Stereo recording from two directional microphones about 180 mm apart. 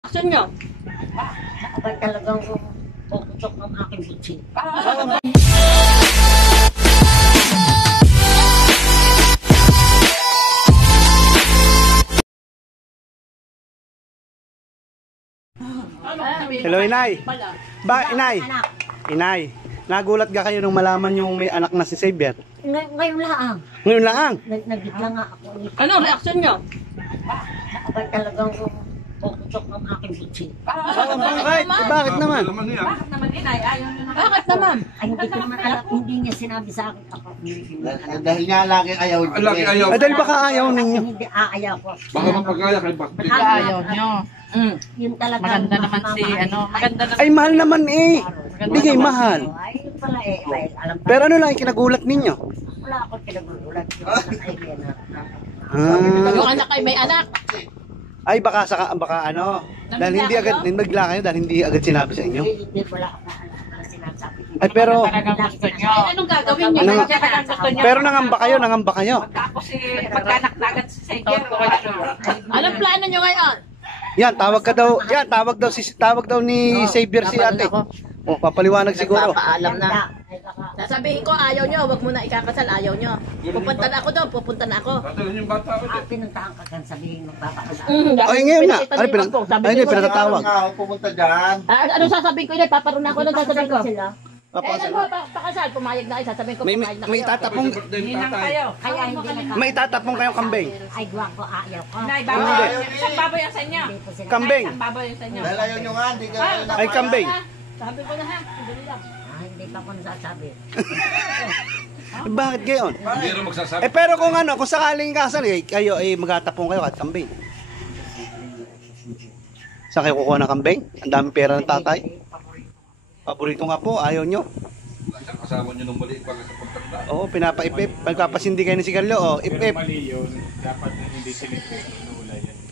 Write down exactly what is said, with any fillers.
Action nyo? Kapag talagang puputok ng aking butsi. Hello, Inay. Ba, Inay. Inay, nagulat ka kayo nung malaman yung may anak na si Xavier? Ngay ngayon lang. Ngayon lang? Nag-nagit lang ako. Ano reaction nyo? Kapag talagang puputok ng aking butsi. Bakit? Bakit naman? Bakit naman, Inay? Ayaw nyo naman. Bakit naman? Ay, hindi ko naman alam. Hindi niya sinabi sa akin ako. Dahil nga lagi ayaw niya. Lagi ayaw. Dahil baka ayaw ninyo. Hindi aayaw ko. Baka mapagaya kayo. Baka ayaw nyo. Mm. Yung talaga maganda naman si ano, maganda naman. Ay mahal naman eh. Bigay mahal. Ay pala eh. Ay, alam pa. Pero ano lang yung kinagulat ninyo? Wala ako kinagulat. Ah. Yung anak ay may anak. Ay baka saka baka ano, dahil hindi agad nagla kayo dahil hindi agad sinabi sa inyo. Hindi wala akong sinasabi. Ay pero anong gagawin niyo? Pero nangamba kayo, nangamba kayo. Tapos si pagkanak na agad si Xavier. Anong plano niyo ngayon? Yan, tawag ka daw. Yan, tawag daw si tawag daw ni Xavier si ate. Oh, papaliwanag siguro. Papaalam na. Sasabihin ko ayaw nyo, wag mo na ikakasal, ayaw nyo. Pupunta na ako doon, pupunta na ako. Ah, pinuntahan ka kan sabihin magpapakasal. Ay, ngayon na. Ay, pinuntahan. Ay, pinuntatawag. Pupunta dyan. Ano sasabihin ko yun? Paparoon ako doon, sasabihin ko. Eh, ano ba, pakasal, pumayag na kayo, sasabihin ko pumayag na kayo. May itatapong, kaya hindi na may itatapong kayong kambing. Ay, guwako, ayaw ko. Isang baboy ang sa inyo. Kambing. Isang baboy ang sa inyo. Dahil ayaw nyo nga, hindi ka. Ay, kambing. Sabi ko na ha, hindi lang. Ah, hindi pa ako nasasabi. Bakit gayon? Eh, pero kung ano, kung sakaling kasal, eh, kayo ay magtatapong kayo at kambing. Saan kayo kukuha ng kambing? Ang daming pera ng tatay. Paborito nga po, ayaw nyo. Kasama nyo nung mali pag sa pagtanda. Oo, pinapa-ipip. Pagpapasindi kayo ng sigarilyo, oh, ipip. Mali yun, dapat hindi sinipip.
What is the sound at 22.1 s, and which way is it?
A man's voice, 15° left (ahead or behind).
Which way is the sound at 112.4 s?
5° right (ahead or behind).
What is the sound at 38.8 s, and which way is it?
A man's voice, centre (ahead or behind).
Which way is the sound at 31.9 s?
5° left (ahead or behind).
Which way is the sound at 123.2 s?
5° right (ahead or behind).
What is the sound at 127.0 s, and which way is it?
A man's voice, centre (ahead or behind).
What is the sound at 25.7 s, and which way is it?
A woman's voice, 30° right (ahead or behind).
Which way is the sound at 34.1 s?
30° right (ahead or behind).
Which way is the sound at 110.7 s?
5° right (ahead or behind).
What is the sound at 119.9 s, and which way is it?
A man's voice, centre (ahead or behind).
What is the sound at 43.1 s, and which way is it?
A man's voice, 5° left (ahead or behind).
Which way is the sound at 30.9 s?
30° right (ahead or behind).